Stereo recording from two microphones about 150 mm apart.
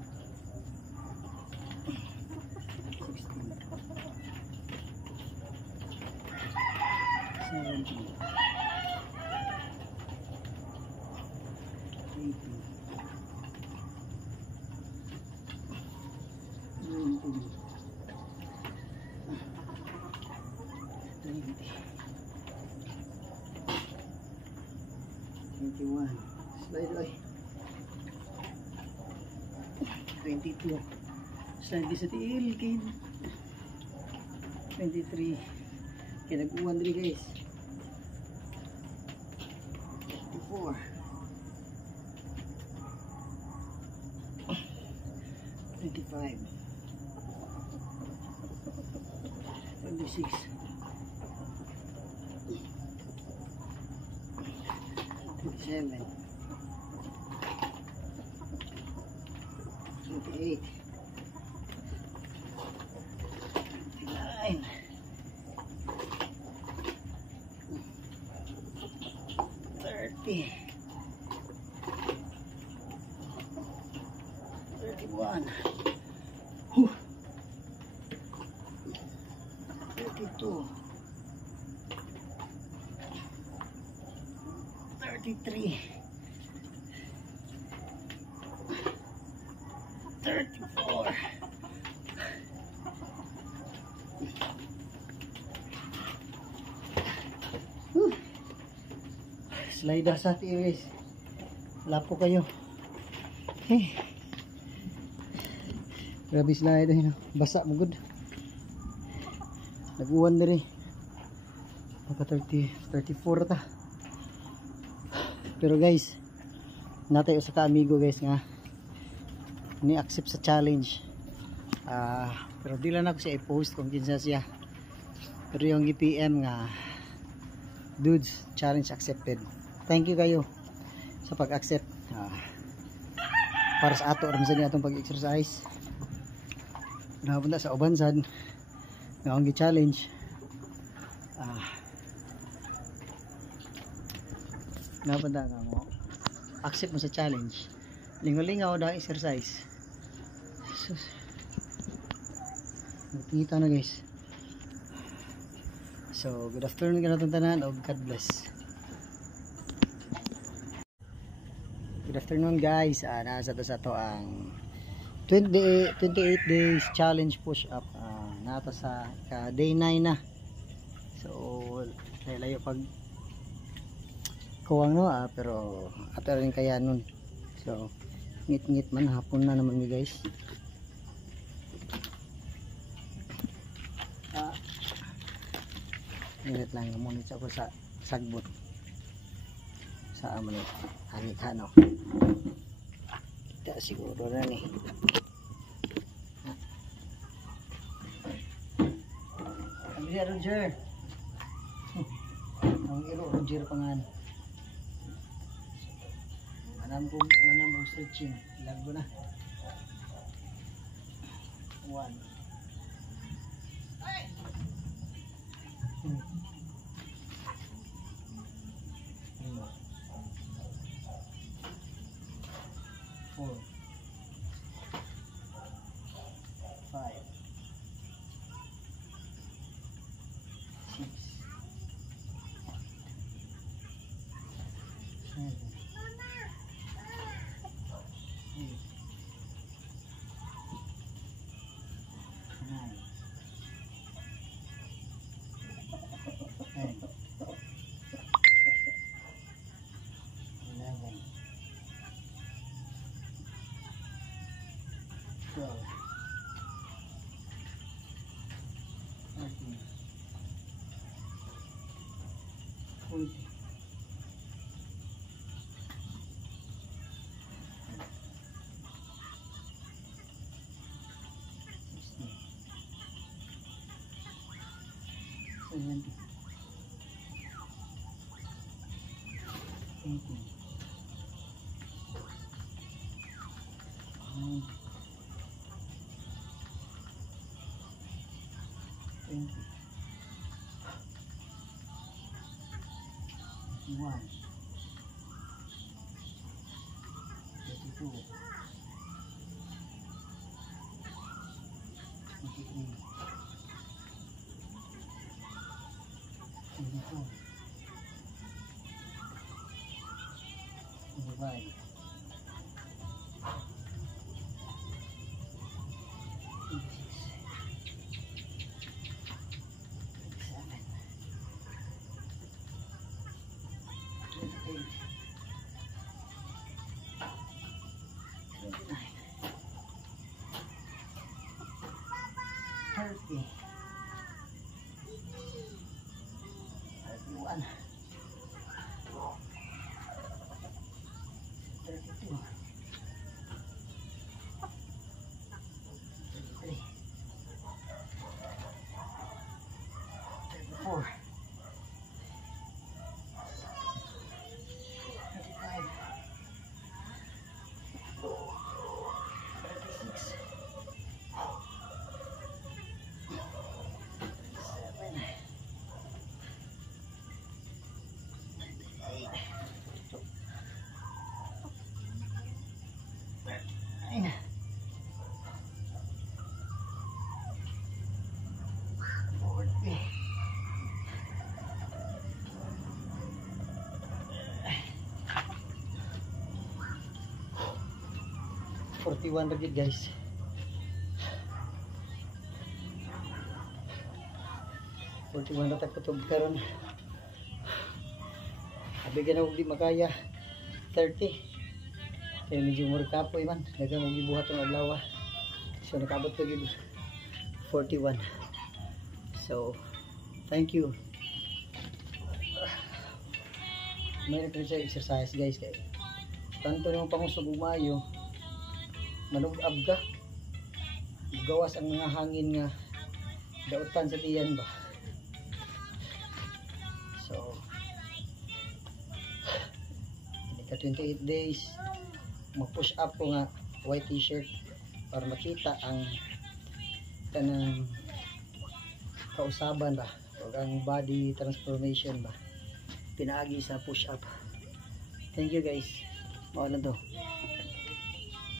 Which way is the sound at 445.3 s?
40° left (ahead or behind).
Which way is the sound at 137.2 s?
10° left (ahead or behind).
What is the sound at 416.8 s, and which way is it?
Speech, 35° left (ahead or behind).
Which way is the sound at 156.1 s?
5° right (ahead or behind).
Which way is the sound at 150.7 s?
10° right (ahead or behind).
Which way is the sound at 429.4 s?
35° left (ahead or behind).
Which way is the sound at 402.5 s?
35° left (ahead or behind).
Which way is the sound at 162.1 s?
15° left (ahead or behind).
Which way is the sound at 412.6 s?
30° left (ahead or behind).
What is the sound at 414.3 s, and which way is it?
Speech, 30° left (ahead or behind).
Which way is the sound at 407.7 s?
40° left (ahead or behind).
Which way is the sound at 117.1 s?
15° left (ahead or behind).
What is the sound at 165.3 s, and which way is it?
Speech, 30° left (ahead or behind).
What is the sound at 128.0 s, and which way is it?
Speech, 10° left (ahead or behind).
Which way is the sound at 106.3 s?
85° left.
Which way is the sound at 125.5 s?
Centre (ahead or behind).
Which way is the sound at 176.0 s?
35° left (ahead or behind).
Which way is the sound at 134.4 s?
20° left (ahead or behind).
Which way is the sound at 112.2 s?
10° left (ahead or behind).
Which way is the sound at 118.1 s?
10° left (ahead or behind).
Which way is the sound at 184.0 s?
40° right (ahead or behind).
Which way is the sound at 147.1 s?
5° right (ahead or behind).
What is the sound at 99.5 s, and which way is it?
Speech, 10° left (ahead or behind).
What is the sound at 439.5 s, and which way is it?
Speech, 35° left (ahead or behind).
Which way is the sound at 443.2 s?
45° left (ahead or behind).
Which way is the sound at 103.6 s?
50° left (ahead or behind).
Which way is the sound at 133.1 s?
5° right (ahead or behind).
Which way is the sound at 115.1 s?
30° left (ahead or behind).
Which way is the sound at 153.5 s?
5° left (ahead or behind).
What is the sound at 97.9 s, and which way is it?
Dog, 5° right (ahead or behind).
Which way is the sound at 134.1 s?
5° right (ahead or behind).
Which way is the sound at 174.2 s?
25° left (ahead or behind).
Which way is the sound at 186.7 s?
20° left (ahead or behind).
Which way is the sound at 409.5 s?
35° left (ahead or behind).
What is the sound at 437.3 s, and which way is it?
Speech, 40° left (ahead or behind).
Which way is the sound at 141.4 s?
10° right (ahead or behind).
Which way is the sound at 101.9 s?
20° left (ahead or behind).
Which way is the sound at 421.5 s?
35° left (ahead or behind).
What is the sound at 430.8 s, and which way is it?
Speech, 30° left (ahead or behind).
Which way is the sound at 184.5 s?
45° right (ahead or behind).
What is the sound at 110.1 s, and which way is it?
Speech, 20° left (ahead or behind).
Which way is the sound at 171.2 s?
Centre (ahead or behind).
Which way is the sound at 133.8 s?
20° left (ahead or behind).